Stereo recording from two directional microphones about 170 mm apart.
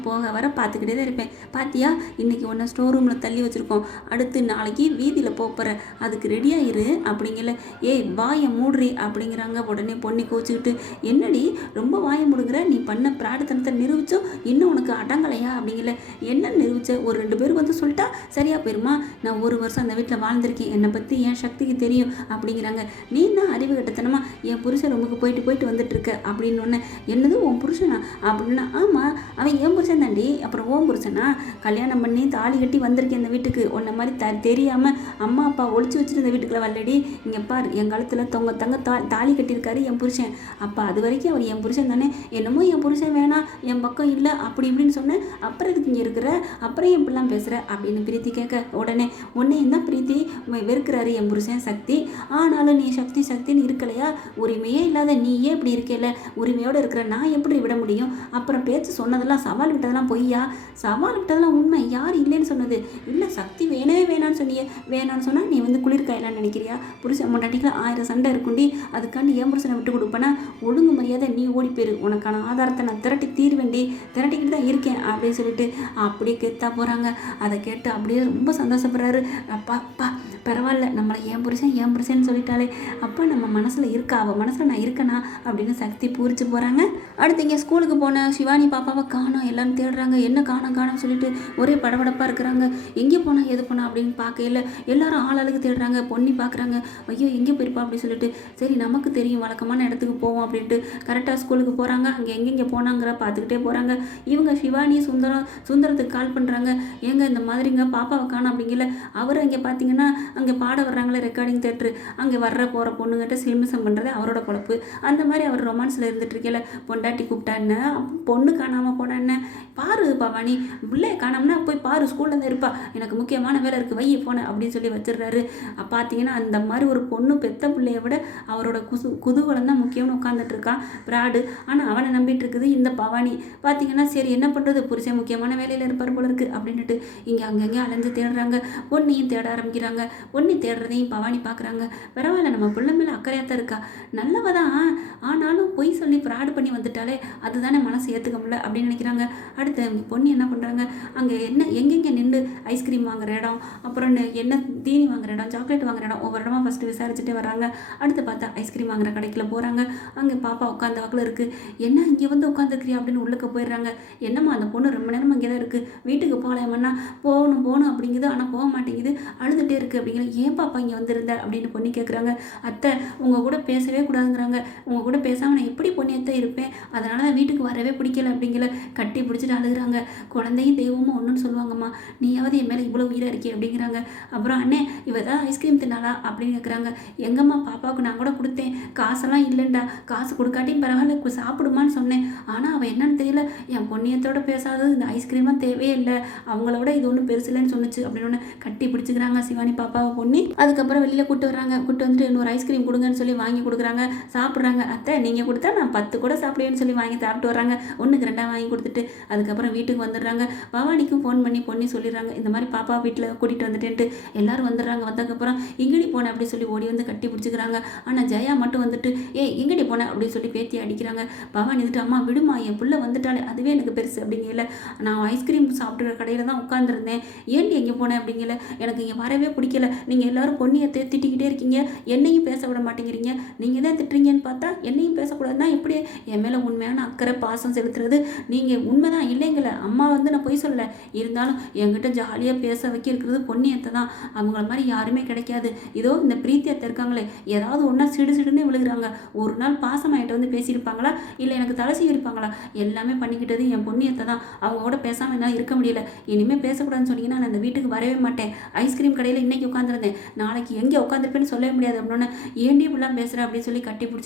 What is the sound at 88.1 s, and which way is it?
A woman's voice, 30° left (ahead or behind).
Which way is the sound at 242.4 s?
45° left (ahead or behind).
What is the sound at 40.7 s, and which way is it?
A woman's voice, 35° left (ahead or behind).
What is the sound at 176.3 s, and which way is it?
A woman's voice, 45° left (ahead or behind).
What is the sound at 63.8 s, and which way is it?
A woman's voice, 30° left (ahead or behind).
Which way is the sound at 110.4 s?
45° left (ahead or behind).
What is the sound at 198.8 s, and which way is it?
A woman's voice, 45° left (ahead or behind).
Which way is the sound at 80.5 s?
35° left (ahead or behind).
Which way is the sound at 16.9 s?
35° left (ahead or behind).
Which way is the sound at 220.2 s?
40° left (ahead or behind).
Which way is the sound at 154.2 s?
45° left (ahead or behind).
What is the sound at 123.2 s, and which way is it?
A woman's voice, 45° left (ahead or behind).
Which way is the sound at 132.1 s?
45° left (ahead or behind).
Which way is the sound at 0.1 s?
35° left (ahead or behind).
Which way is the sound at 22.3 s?
35° left (ahead or behind).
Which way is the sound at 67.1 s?
30° left (ahead or behind).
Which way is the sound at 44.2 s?
30° left (ahead or behind).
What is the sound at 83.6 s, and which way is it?
A woman's voice, 35° left (ahead or behind).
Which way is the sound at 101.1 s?
45° left (ahead or behind).